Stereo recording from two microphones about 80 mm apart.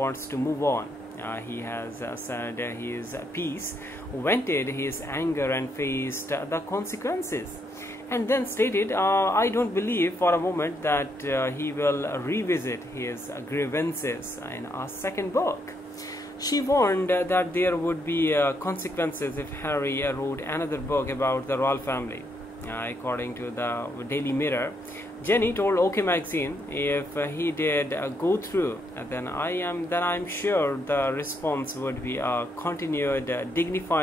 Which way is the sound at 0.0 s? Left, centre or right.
Left.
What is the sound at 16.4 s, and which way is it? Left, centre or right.
Speech, left.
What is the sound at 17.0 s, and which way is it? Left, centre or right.
Speech, left.